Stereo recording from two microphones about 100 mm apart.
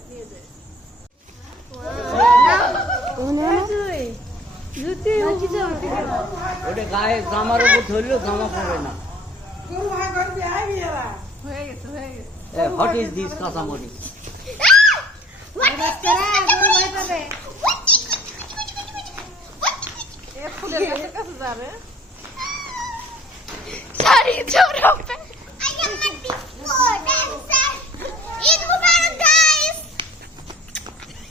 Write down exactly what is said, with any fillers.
ওটা গায়ে জামার উপর ধরলেও জামা পড়বে না। What is this কাঁচামরি?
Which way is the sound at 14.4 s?
5° left (ahead or behind).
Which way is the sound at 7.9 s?
10° left (ahead or behind).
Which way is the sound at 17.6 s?
10° left (ahead or behind).